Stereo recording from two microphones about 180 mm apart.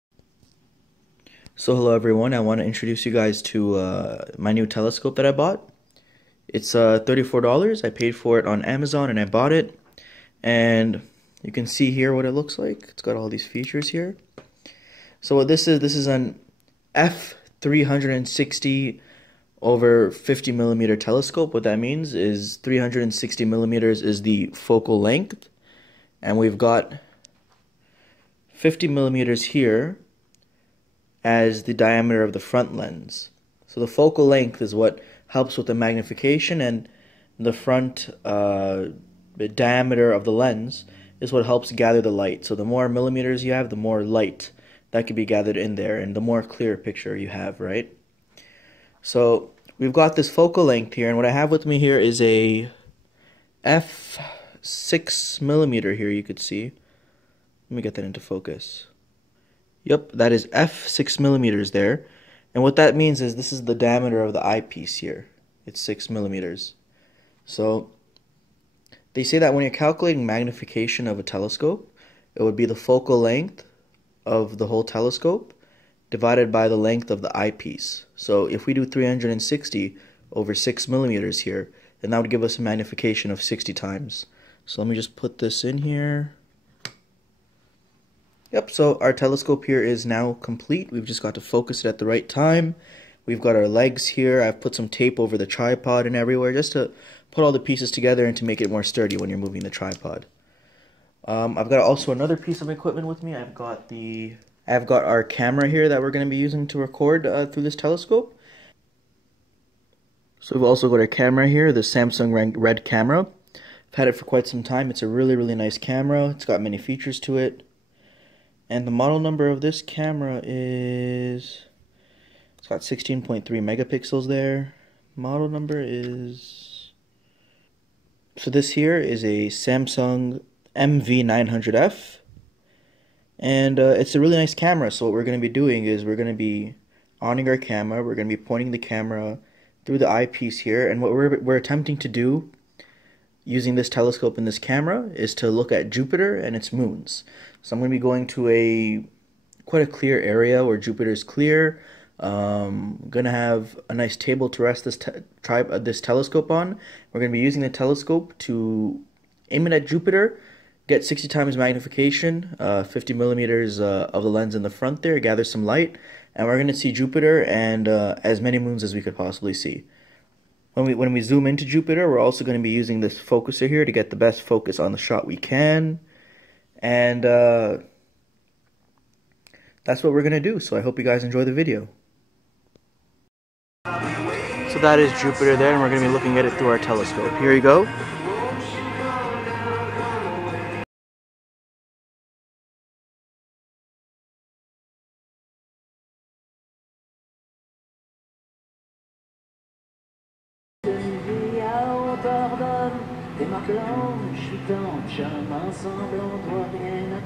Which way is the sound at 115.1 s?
25° right (ahead or behind).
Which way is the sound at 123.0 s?
25° right (ahead or behind).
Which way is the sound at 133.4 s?
30° right (ahead or behind).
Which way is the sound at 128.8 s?
20° right (ahead or behind).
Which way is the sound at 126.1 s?
30° right (ahead or behind).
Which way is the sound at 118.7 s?
25° right (ahead or behind).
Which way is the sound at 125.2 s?
30° right (ahead or behind).